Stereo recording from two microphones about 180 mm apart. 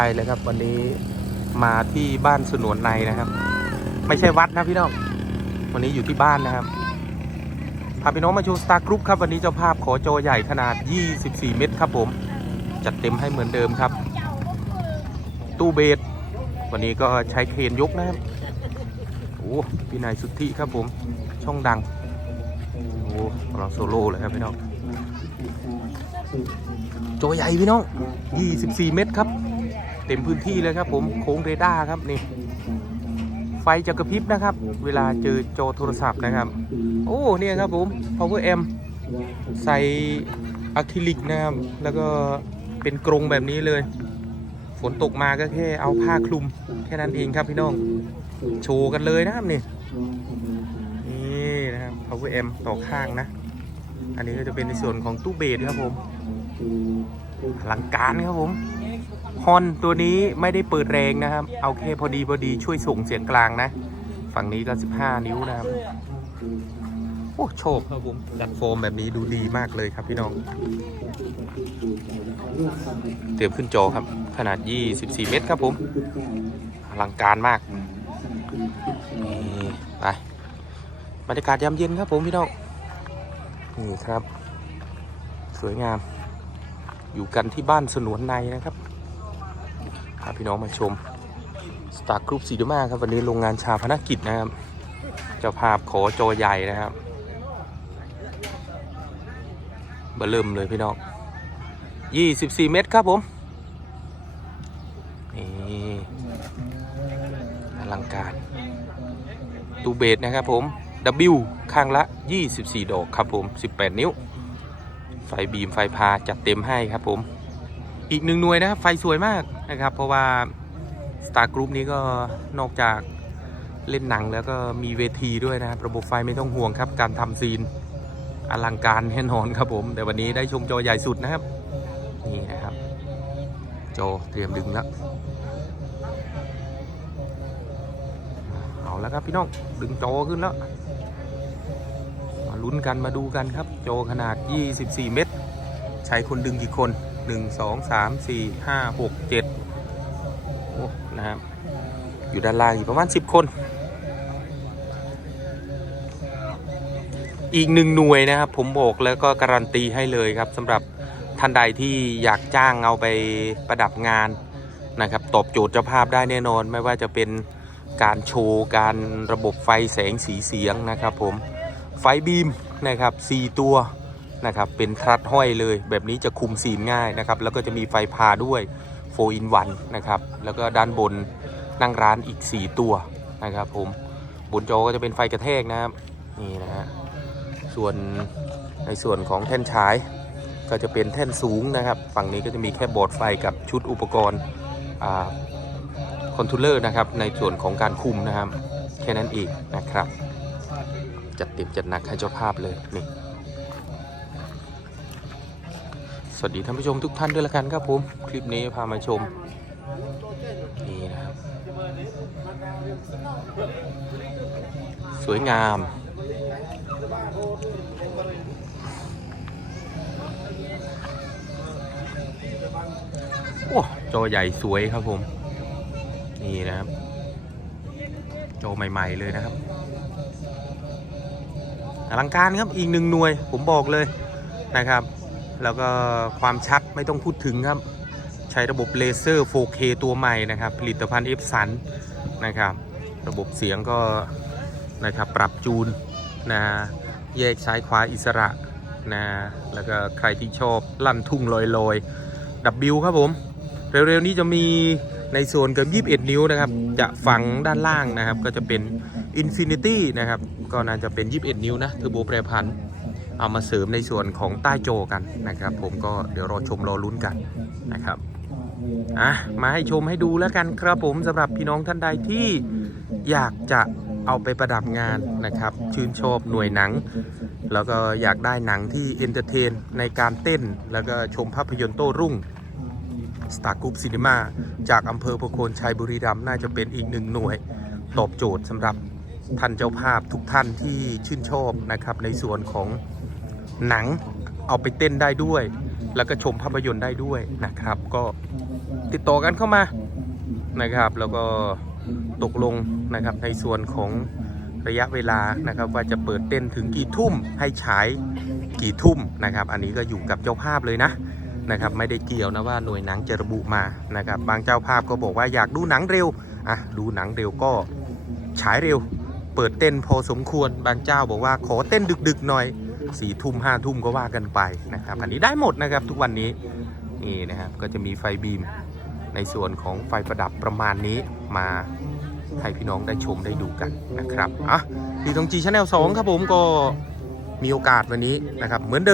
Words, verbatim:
ไปเลยครับวันนี้มาที่บ้านสนวนในนะครับไม่ใช่วัดนะพี่น้องวันนี้อยู่ที่บ้านนะครับพาพี่น้องมาชูสตาร์กรุ๊ปครับวันนี้เจ้าภาพขอโจใหญ่ขนาดยี่สิบสี่เมตรครับผมจัดเต็มให้เหมือนเดิมครับตู้เบสวันนี้ก็ใช้เครนยกนะครับโอ้พี่นายสุทธิครับผมช่องดังโอ้เราโซโล่เลยครับพี่น้องโจใหญ่พี่น้องยี่สิบสี่เมตรครับเต็มพื้นที่เลยครับผมโค้งเรดาร์ครับนี่ไฟจะกระพริบนะครับเวลาเจอจอโทรศัพท์นะครับโอ้เนี่ยครับผม power amp ใส่อะคริลิกนะครับแล้วก็เป็นกรงแบบนี้เลยฝนตกมาก็แค่เอาผ้าคลุมแค่นั้นเองครับพี่น้องโชว์กันเลยนะครับนี่นี่นะครับ power amp ต่อข้างนะอันนี้ก็จะเป็นในส่วนของตู้เบสครับผมอลังการครับผมฮอนตัวนี้ไม่ได้เปิดแรงนะครับเอาแค่พอดีพอดีช่วยส่งเสียงกลางนะฝั่งนี้ก็สิบห้านิ้วนะครับโอ้โชคครับผมจัดโฟมแบบนี้ดูดีมากเลยครับพี่น้องเตรียมขึ้นจอครับขนาดยี่สิบสี่เมตรครับผมอลังการมากนี่ไปบรรยากาศยามเย็นครับผมพี่น้องนี่ครับสวยงามอยู่กันที่บ้านสนวนในนะครับพาพี่น้องมาชมสตาร์กรุ๊ปสีดมาครับวันนี้โรงงานชาพนักกิจนะครับเจ้าภาพขอโจใหญ่นะครับเบอร์เริ่มเลยพี่น้องยี่สิบสี่เมตรครับผมนี่อลังการตู้เบสนะครับผม W ข้างละยี่สิบสี่ดอกครับผมสิบแปดนิ้วไฟบีมไฟพาจัดเต็มให้ครับผมอีกหนึ่งหน่วยนะครับไฟสวยมากนะครับเพราะว่าสตาร์กรุ๊ปนี้ก็นอกจากเล่นหนังแล้วก็มีเวทีด้วยนะครับระบบไฟไม่ต้องห่วงครับการทำซีนอลังการแน่นอนครับผมแต่วันนี้ได้ชมจอใหญ่สุดนะครับนี่นะครับจอเตรียมดึงแล้วเอาแล้วครับพี่น้องดึงจอขึ้นแล้วมาลุ้นกันมาดูกันครับจอขนาดยี่สิบสี่เมตรใช้คนดึงกี่คนหนึ่ง สอง สาม สี่ ห้า หก เจ็ดโอ้นะครับอยู่ด้านล่างอยู่ประมาณสิบคนอีกหนึ่งหน่วยนะครับผมบอกแล้วก็การันตีให้เลยครับสำหรับท่านใดที่อยากจ้างเอาไปประดับงานนะครับตอบโจทย์เจ้าภาพได้แน่นอนไม่ว่าจะเป็นการโชว์การระบบไฟแสงสีเสียงนะครับผมไฟบีมนะครับสี่ตัวนะครับเป็นทรัดห้อยเลยแบบนี้จะคุมซีนง่ายนะครับแล้วก็จะมีไฟพาด้วยโฟร์ อิน วันนะครับแล้วก็ด้านบนนั่งร้านอีกสี่ตัวนะครับผมบนจอก็จะเป็นไฟกระแทกนะครับนี่นะฮะ ส่วนในส่วนของแท่นฉายก็จะเป็นแท่นสูงนะครับฝั่งนี้ก็จะมีแค่บอร์ดไฟกับชุดอุปกรณ์คอนโทรลเลอร์นะครับในส่วนของการคุมนะครับแค่นั้นเองนะครับจัดเต็มจัดหนักให้เจ้าภาพเลยนี่สวัสดีท่านผู้ชมทุกท่านด้วยละกันครับผมคลิปนี้พามาชมนี่นะครับสวยงามโอ้จอใหญ่สวยครับผมนี่นะครับจอใหม่ๆเลยนะครับอลังการครับอีกหนึ่งหน่วยผมบอกเลยนะครับแล้วก็ความชัดไม่ต้องพูดถึงครับใช้ระบบเลเซอร์ โฟร์เค ตัวใหม่นะครับผลิตภัณฑ์ Epson นะครับระบบเสียงก็นะครับปรับจูนนะแยกซ้ายขวาอิสระนะแล้วก็ใครที่ชอบลั่นทุ่งลอยๆ ดับเบิลยู ครับผมเร็วๆนี้จะมีในส่วนกับยี่สิบเอ็ดนิ้วนะครับจะฝังด้านล่างนะครับก็จะเป็น Infinity นะครับก็น่าจะเป็นยี่สิบเอ็ดนิ้วนะเทอร์โบแปรผันเอามาเสริมในส่วนของใต้โจกันนะครับผมก็เดี๋ยวรอชมรอลุ้นกันนะครับอ่ะมาให้ชมให้ดูแล้วกันครับผมสำหรับพี่น้องท่านใดที่อยากจะเอาไปประดับงานนะครับชื่นชอบหน่วยหนังแล้วก็อยากได้หนังที่เอนเตอร์เทนในการเต้นแล้วก็ชมภาพยนตร์โต้รุ่งสตาร์กรุ๊ปซีนีมาจากอำเภอพโคนชัยบุรีรัมย์น่าจะเป็นอีกหนึ่งหน่วยตอบโจทย์สำหรับท่านเจ้าภาพทุกท่านที่ชื่นชอบนะครับในส่วนของหนังเอาไปเต้นได้ด้วยแล้วก็ชมภาพยนตร์ได้ด้วยนะครับก็ติดต่อกันเข้ามานะครับแล้วก็ตกลงนะครับในส่วนของระยะเวลานะครับว่าจะเปิดเต้นถึงกี่ทุ่มให้ฉายกี่ทุ่มนะครับอันนี้ก็อยู่กับเจ้าภาพเลยนะนะครับไม่ได้เกี่ยวนะว่าหน่วยหนังจะระบุมานะครับบางเจ้าภาพก็บอกว่าอยากดูหนังเร็วอ่ะดูหนังเร็วก็ฉายเร็วเปิดเต้นพอสมควรบางเจ้าบอกว่าขอเต้นดึกๆหน่อยสี่ทุ่มห้าทุ่มก็ว่ากันไปนะครับอันนี้ได้หมดนะครับทุกวันนี้นี่นะครับก็จะมีไฟบีมในส่วนของไฟประดับประมาณนี้มาให้พี่น้องได้ชมได้ดูกันนะครับอ่ะดีทองจี Channel สองครับผมก็มีโอกาสวันนี้นะครับเหมือนเดิม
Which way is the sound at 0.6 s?
15° right (ahead or behind).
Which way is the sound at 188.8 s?
15° left (ahead or behind).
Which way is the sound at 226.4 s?
5° left (ahead or behind).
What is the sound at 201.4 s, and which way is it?
Speech, 5° right (ahead or behind).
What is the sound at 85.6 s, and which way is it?
Speech, 15° left (ahead or behind).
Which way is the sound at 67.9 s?
35° left (ahead or behind).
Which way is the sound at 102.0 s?
10° left (ahead or behind).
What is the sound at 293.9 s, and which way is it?
Speech, 15° left (ahead or behind).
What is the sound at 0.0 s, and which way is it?
Speech, centre (ahead or behind).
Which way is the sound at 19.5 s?
5° left (ahead or behind).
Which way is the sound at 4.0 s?
10° left (ahead or behind).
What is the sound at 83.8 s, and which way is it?
Speech, 15° left (ahead or behind).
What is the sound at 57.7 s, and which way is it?
Speech, 10° left (ahead or behind).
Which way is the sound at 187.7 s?
Centre (ahead or behind).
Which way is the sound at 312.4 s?
25° left (ahead or behind).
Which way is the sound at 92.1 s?
25° left (ahead or behind).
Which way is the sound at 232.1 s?
10° left (ahead or behind).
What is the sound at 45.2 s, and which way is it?
Speech, 5° left (ahead or behind).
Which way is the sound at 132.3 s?
10° left (ahead or behind).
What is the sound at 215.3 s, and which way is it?
Speech, 5° left (ahead or behind).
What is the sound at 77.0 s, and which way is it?
Speech, 5° left (ahead or behind).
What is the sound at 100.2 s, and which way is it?
Speech, 5° left (ahead or behind).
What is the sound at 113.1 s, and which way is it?
Speech, 5° left (ahead or behind).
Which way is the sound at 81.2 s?
5° left (ahead or behind).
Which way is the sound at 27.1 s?
20° left (ahead or behind).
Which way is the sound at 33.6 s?
10° left (ahead or behind).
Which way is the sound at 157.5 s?
10° left (ahead or behind).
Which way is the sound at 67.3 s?
15° left (ahead or behind).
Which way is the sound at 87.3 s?
10° left (ahead or behind).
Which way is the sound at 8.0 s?
10° left (ahead or behind).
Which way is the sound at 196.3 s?
5° left (ahead or behind).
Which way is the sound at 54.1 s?
15° left (ahead or behind).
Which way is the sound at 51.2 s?
10° left (ahead or behind).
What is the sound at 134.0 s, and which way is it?
Speech, 20° left (ahead or behind).